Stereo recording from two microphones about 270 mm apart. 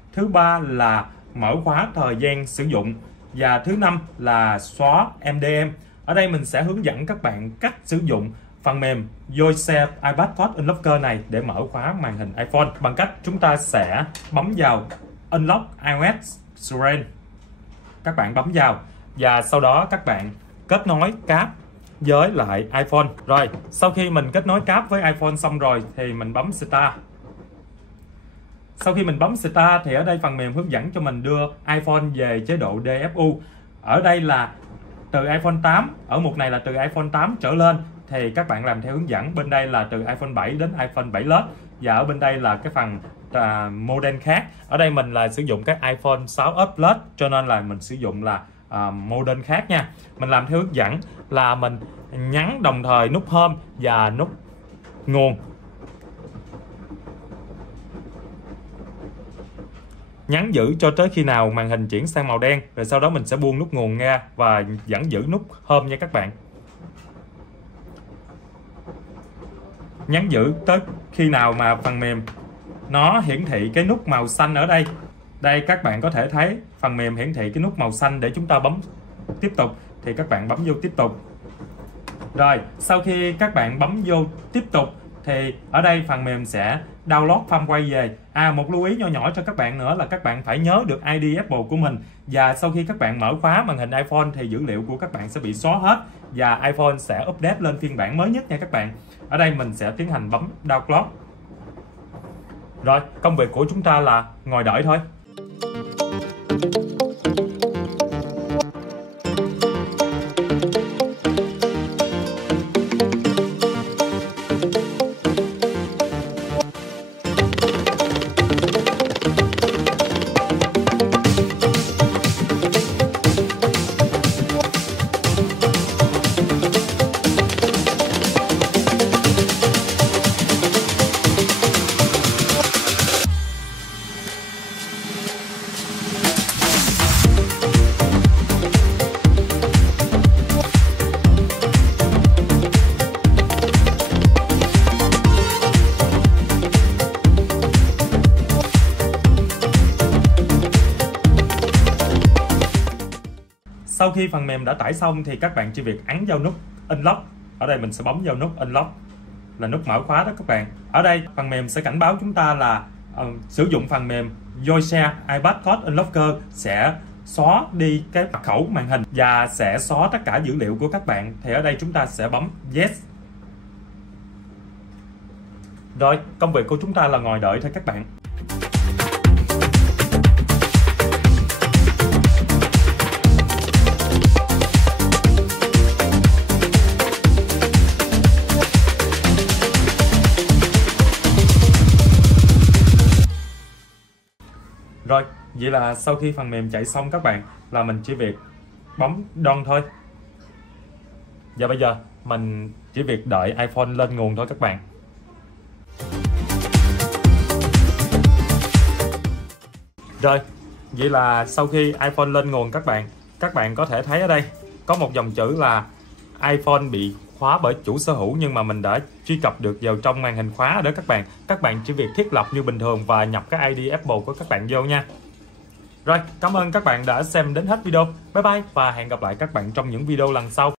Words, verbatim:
Thứ ba là mở khóa thời gian sử dụng. Và thứ năm là xóa em đê em. Ở đây mình sẽ hướng dẫn các bạn cách sử dụng phần mềm Yoiser iPad Code Unlocker này để mở khóa màn hình iPhone bằng cách chúng ta sẽ bấm vào Unlock iOS Screen. Các bạn bấm vào và sau đó các bạn kết nối cáp với lại iPhone. Rồi, sau khi mình kết nối cáp với iPhone xong rồi thì mình bấm Start. Sau khi mình bấm Start thì ở đây phần mềm hướng dẫn cho mình đưa iPhone về chế độ đê ép u. Ở đây là từ iPhone tám, ở mục này là từ iPhone tám trở lên thì các bạn làm theo hướng dẫn. Bên đây là từ iPhone bảy đến iPhone bảy Plus. Và ở bên đây là cái phần à, model khác. Ở đây mình là sử dụng các iPhone sáu S Plus cho nên là mình sử dụng là à, model khác nha. Mình làm theo hướng dẫn là mình nhấn đồng thời nút Home và nút nguồn. Nhấn giữ cho tới khi nào màn hình chuyển sang màu đen, rồi sau đó mình sẽ buông nút nguồn ra và vẫn giữ nút Home nha các bạn. Nhấn giữ tới khi nào mà phần mềm nó hiển thị cái nút màu xanh ở đây. Đây các bạn có thể thấy phần mềm hiển thị cái nút màu xanh để chúng ta bấm tiếp tục thì các bạn bấm vô tiếp tục. Rồi, sau khi các bạn bấm vô tiếp tục thì ở đây phần mềm sẽ download firmware về. À, một lưu ý nhỏ nhỏ cho các bạn nữa là các bạn phải nhớ được i đê Apple của mình. Và sau khi các bạn mở khóa màn hình iPhone thì dữ liệu của các bạn sẽ bị xóa hết và iPhone sẽ update lên phiên bản mới nhất nha các bạn. Ở đây mình sẽ tiến hành bấm download. Rồi, công việc của chúng ta là ngồi đợi thôi. Sau khi phần mềm đã tải xong thì các bạn chỉ việc ấn vào nút Unlock. Ở đây mình sẽ bấm vào nút Unlock là nút mở khóa đó các bạn. Ở đây phần mềm sẽ cảnh báo chúng ta là uh, sử dụng phần mềm Yoiser iPad Code Unlocker sẽ xóa đi cái mật khẩu màn hình và sẽ xóa tất cả dữ liệu của các bạn. Thì ở đây chúng ta sẽ bấm Yes. Rồi, công việc của chúng ta là ngồi đợi thôi các bạn. Rồi, vậy là sau khi phần mềm chạy xong các bạn là mình chỉ việc bấm Done thôi. Và bây giờ mình chỉ việc đợi iPhone lên nguồn thôi các bạn. Rồi, vậy là sau khi iPhone lên nguồn các bạn, các bạn có thể thấy ở đây có một dòng chữ là iPhone bị khóa bởi chủ sở hữu, nhưng mà mình đã truy cập được vào trong màn hình khóa đó các bạn. Các bạn chỉ việc thiết lập như bình thường và nhập cái i đê Apple của các bạn vô nha. Rồi, cảm ơn các bạn đã xem đến hết video. Bye bye và hẹn gặp lại các bạn trong những video lần sau.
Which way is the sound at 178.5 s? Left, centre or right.
Centre.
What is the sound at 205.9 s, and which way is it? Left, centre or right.
Music, centre.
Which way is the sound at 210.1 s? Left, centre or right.
Centre.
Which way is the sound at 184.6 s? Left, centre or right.
Centre.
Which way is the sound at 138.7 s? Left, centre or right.
Centre.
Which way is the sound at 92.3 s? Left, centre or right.
Left.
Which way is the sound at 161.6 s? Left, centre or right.
Left.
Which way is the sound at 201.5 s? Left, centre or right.
Left.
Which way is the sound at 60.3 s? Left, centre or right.
Left.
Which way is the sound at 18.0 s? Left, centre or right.
Left.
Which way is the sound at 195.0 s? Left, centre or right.
Left.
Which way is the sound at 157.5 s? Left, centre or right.
Left.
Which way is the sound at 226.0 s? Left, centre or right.
Centre.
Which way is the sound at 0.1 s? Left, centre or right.
Left.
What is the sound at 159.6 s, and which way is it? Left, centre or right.
Speech, left.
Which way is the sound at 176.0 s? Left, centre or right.
Left.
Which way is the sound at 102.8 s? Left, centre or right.
Left.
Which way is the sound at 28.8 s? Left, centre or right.
Left.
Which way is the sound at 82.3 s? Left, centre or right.
Left.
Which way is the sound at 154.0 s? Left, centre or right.
Left.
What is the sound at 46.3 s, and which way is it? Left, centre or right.
Speech, left.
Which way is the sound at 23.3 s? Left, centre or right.
Left.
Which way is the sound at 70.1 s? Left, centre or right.
Left.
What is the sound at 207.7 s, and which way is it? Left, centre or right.
Music, centre.